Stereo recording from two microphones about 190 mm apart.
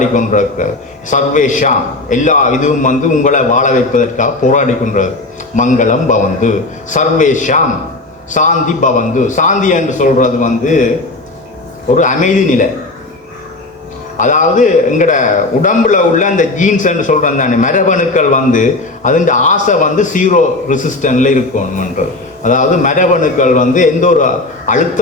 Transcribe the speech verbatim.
கொண்டிருக்கிறது. சர்வேஷா எல்லா இதுவும் வந்து உங்களை வாழ வைப்பதற்காக போராடி கொண்டிருக்கிறது. மங்களம் பவந்து, சர்வேஷாம் சாந்தி பவந்து. சாந்தி என்று சொல்கிறது வந்து ஒரு அமைதி நிலை. அதாவது எங்கட உடம்புல உள்ள அந்த ஜீன்ஸ் என்று சொல்கிறது தானே மரபணுக்கள் வந்து அதுன்ற ஆசை வந்து ஜீரோ ரெசிஸ்டன்ட்ல இருக்கணும்ன்றது. அதாவது மரபணுக்கள் வந்து எந்த ஒரு அழுத்த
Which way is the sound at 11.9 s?
40° left (ahead or behind).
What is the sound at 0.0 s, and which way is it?
A man's voice, 40° left (ahead or behind).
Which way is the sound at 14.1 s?
40° left (ahead or behind).